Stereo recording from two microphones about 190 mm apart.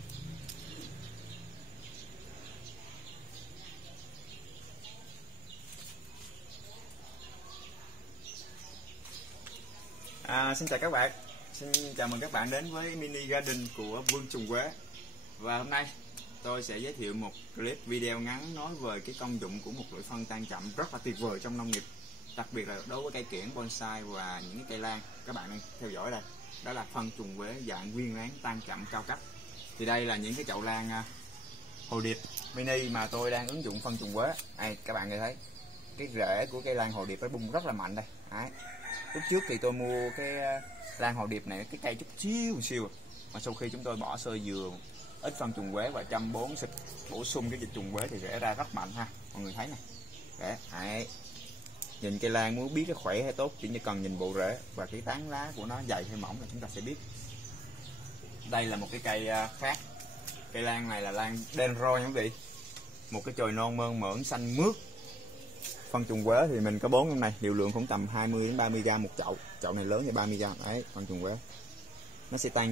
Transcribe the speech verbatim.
À, xin chào các bạn, xin chào mừng các bạn đến với mini garden của Vương Trùng Quế. Và hôm nay tôi sẽ giới thiệu một clip video ngắn nói về cái công dụng của một loại phân tan chậm rất là tuyệt vời trong nông nghiệp, đặc biệt là đối với cây kiểng, bonsai và những cái cây lan. Các bạn đang theo dõi đây, đó là phân trùng quế dạng viên láng tan chậm cao cấp. Thì đây là những cái chậu lan hồ điệp mini mà tôi đang ứng dụng phân trùng quế. Đây các bạn nghe thấy cái rễ của cây lan hồ điệp nó bung rất là mạnh đây. Đấy. Lúc trước thì tôi mua cái lan hồ điệp này, cái cây chút xíu một xíu, mà sau khi chúng tôi bỏ xơ dừa, ít phân trùng quế và chăm bón xịt bổ sung cái dịch trùng quế thì rễ ra rất mạnh ha, mọi người thấy nè. Rễ, đấy. Nhìn cây lan muốn biết nó khỏe hay tốt chỉ cần nhìn bộ rễ và cái tán lá của nó dày hay mỏng là chúng ta sẽ biết. Đây là một cái cây khác, cây lan này là lan Dendro nha quý vị, một cái chồi non mơn mởn xanh mướt. Phân trùng quế thì mình có bón trong này, liều lượng khoảng tầm hai mươi đến ba mươi gam một chậu, chậu này lớn thì ba mươi gam. Đấy, phân trùng quế nó sẽ tan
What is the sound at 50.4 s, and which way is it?
Speech, centre (ahead or behind).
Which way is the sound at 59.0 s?
Centre (ahead or behind).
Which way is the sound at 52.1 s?
5° right (ahead or behind).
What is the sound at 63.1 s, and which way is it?
Speech, centre (ahead or behind).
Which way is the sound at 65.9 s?
10° right (ahead or behind).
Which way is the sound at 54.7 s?
5° right (ahead or behind).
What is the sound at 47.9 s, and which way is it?
Speech, 5° left (ahead or behind).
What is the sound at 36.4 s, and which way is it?
Speech, 20° right (ahead or behind).